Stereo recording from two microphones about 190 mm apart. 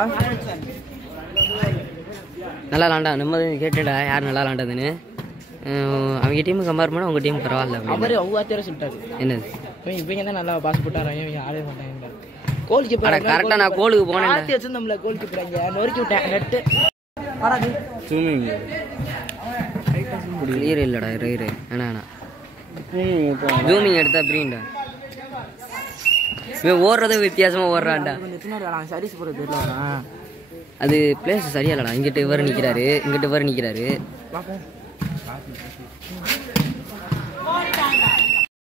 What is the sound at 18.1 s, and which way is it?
Speech, 35° right (ahead or behind).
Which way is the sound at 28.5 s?
20° right (ahead or behind).